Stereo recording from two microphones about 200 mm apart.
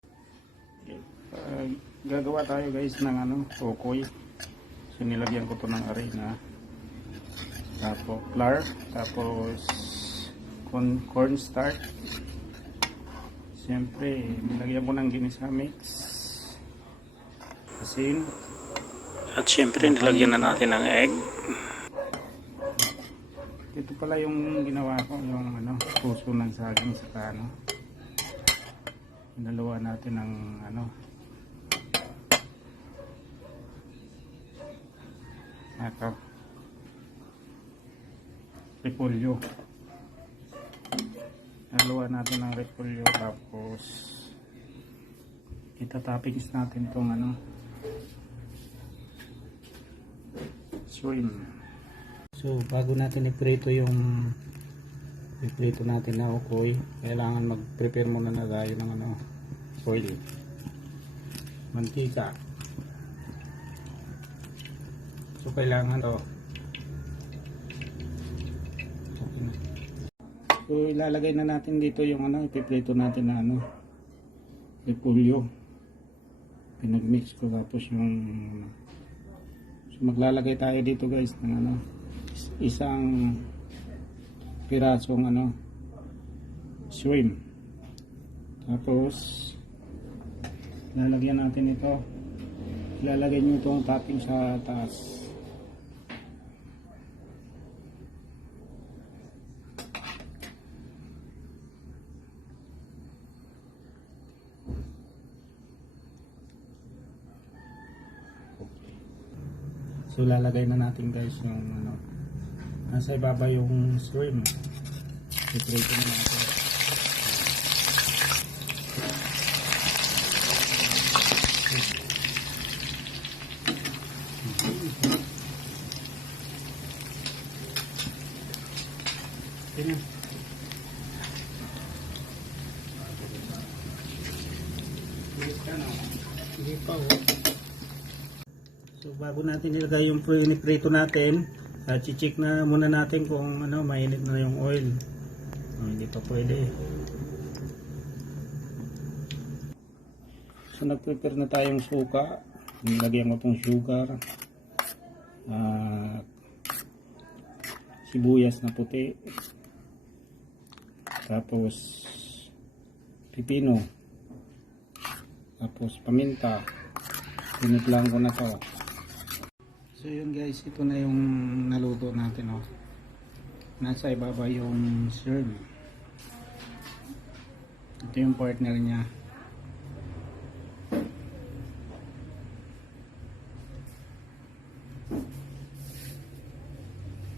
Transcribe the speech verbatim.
Okay. Uh, gagawa tayo guys ng ano, tukoy. So nilagyan ko to ng arena, tapos flour, tapos corn, corn starch. Siyempre nilagyan ko ng ginisa mix, asin, at siyempre nilagyan na natin ng egg. Ito pala yung ginawa ko, yung ano, puso ng saging sa ano, inalawa natin ng ano, ito, repolyo. Inalawa natin ng repolyo, tapos itatoppings natin itong ano, shrimp. So bago natin iprito yung iprito natin na ukoy, kailangan mag-prepare muna na tayo ng ano, oil, mantika. So kailangan to. Okay na. So ilalagay na natin dito yung ano, ipiprito natin na ano, repolyo. Pinag-mix ko, tapos yung so maglalagay tayo dito guys ng ano, isang pirasong ano, shrimp. Tapos lalagyan natin ito, ilalagay nyo itong topping sa taas. So lalagay na natin guys yung ano, nasa ibaba yung shrimp. I-prito na natin. Okay. Sige pa oh. So bago natin ilagay yung piniprito natin, uh, i-check na muna natin kung ano, mainit na yung oil. Oh, hindi pa pwede. So nag-prepare na tayong suka. Nilagyan ko itong sugar, uh, sibuyas na puti, tapos pipino, tapos paminta. Tiniplan ko na to. So yun guys, ito na yung naluto natin oh. Nasa ibaba yung shrimp. Ito yung partner niya.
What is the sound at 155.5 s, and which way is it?
Speech, 40° left (ahead or behind).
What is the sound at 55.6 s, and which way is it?
Speech, 20° left (ahead or behind).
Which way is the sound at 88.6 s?
35° left (ahead or behind).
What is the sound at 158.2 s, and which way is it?
Speech, 35° left (ahead or behind).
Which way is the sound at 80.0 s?
30° left (ahead or behind).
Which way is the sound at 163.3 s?
35° left (ahead or behind).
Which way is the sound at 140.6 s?
20° left (ahead or behind).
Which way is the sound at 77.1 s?
45° left (ahead or behind).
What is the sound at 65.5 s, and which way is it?
Speech, 20° left (ahead or behind).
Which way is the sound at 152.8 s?
35° left (ahead or behind).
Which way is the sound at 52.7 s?
20° left (ahead or behind).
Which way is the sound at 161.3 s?
40° left (ahead or behind).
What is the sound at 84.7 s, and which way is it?
A man's voice, 30° left (ahead or behind).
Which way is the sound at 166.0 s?
35° left (ahead or behind).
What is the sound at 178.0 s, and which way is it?
Speech, centre (ahead or behind).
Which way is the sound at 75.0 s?
40° left (ahead or behind).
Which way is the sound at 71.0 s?
40° left (ahead or behind).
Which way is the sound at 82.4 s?
30° left (ahead or behind).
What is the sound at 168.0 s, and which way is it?
Stir, 15° left (ahead or behind).